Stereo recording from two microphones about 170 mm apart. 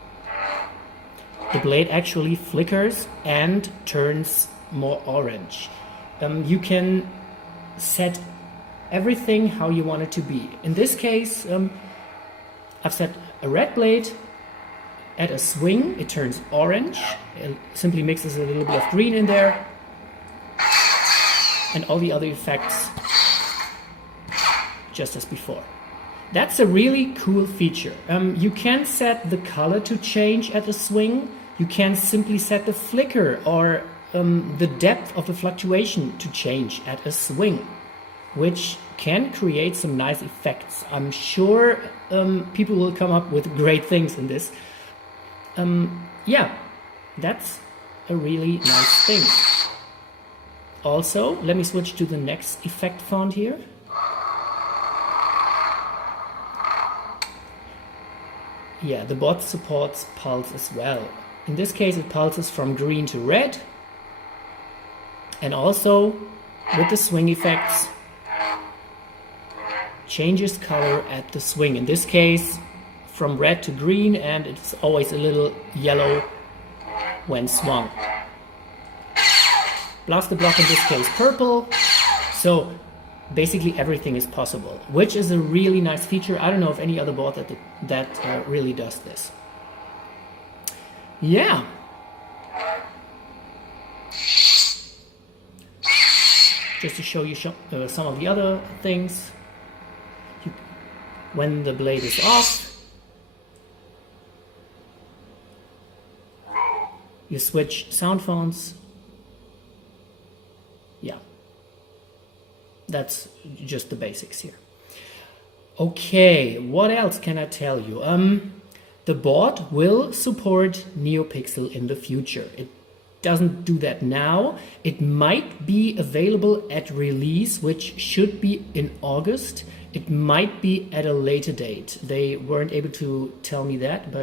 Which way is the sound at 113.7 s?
45° left (ahead or behind).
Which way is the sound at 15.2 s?
45° left (ahead or behind).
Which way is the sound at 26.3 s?
45° left (ahead or behind).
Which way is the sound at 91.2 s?
50° left (ahead or behind).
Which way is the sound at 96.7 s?
45° left (ahead or behind).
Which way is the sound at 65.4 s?
40° left (ahead or behind).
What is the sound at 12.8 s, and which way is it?
A woman's voice, 45° left (ahead or behind).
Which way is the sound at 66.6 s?
55° left (ahead or behind).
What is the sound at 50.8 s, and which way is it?
Speech, 45° left (ahead or behind).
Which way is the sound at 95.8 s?
60° left (ahead or behind).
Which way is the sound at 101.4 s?
45° left (ahead or behind).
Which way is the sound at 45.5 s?
45° left (ahead or behind).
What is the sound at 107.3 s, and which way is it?
Speech, 45° left (ahead or behind).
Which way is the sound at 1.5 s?
40° left (ahead or behind).